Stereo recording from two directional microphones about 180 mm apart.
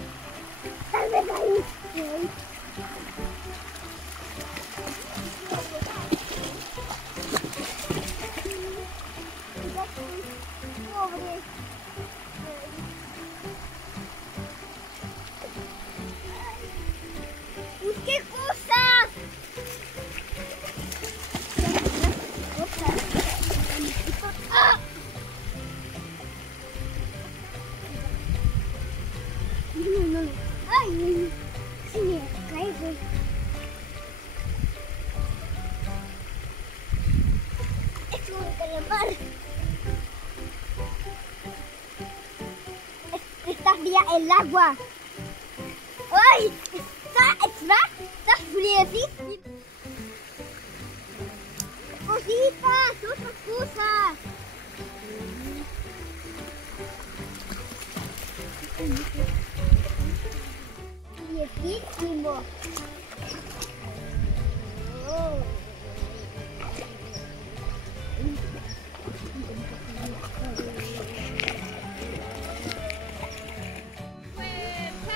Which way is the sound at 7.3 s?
15° right (ahead or behind).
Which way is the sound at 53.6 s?
10° right (ahead or behind).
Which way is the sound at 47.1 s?
20° right (ahead or behind).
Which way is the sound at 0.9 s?
5° right (ahead or behind).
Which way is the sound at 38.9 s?
15° right (ahead or behind).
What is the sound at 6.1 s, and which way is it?
Music, 35° right (ahead or behind).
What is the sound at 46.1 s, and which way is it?
Music, 15° right (ahead or behind).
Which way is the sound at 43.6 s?
15° right (ahead or behind).